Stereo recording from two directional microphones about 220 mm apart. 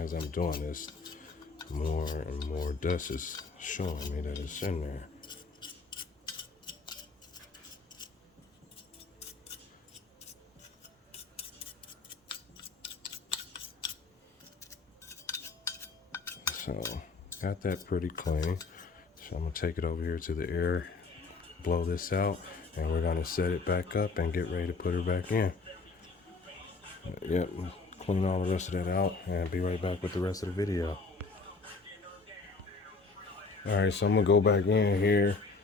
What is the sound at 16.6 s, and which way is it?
Cutlery, 40° left (ahead or behind).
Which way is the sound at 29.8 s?
20° left (ahead or behind).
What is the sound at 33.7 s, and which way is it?
Speech, 55° left (ahead or behind).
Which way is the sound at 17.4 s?
40° left (ahead or behind).